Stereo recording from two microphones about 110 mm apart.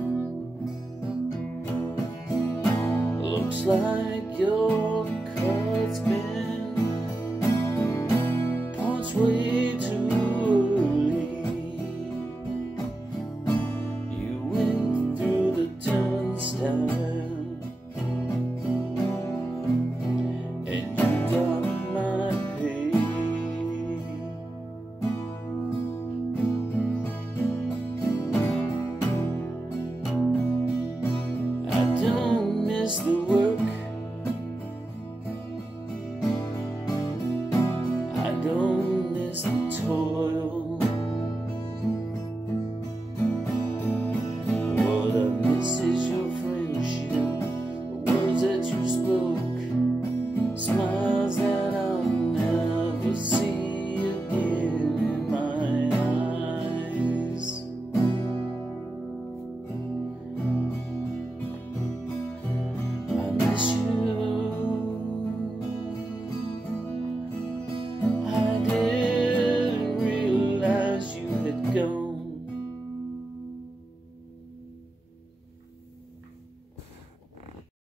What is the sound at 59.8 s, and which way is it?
Music, 5° left (ahead or behind).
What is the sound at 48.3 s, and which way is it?
Music, 5° right (ahead or behind).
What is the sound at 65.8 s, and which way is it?
Music, 40° left (ahead or behind).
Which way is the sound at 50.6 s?
15° left (ahead or behind).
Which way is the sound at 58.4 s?
20° left (ahead or behind).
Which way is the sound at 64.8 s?
20° left (ahead or behind).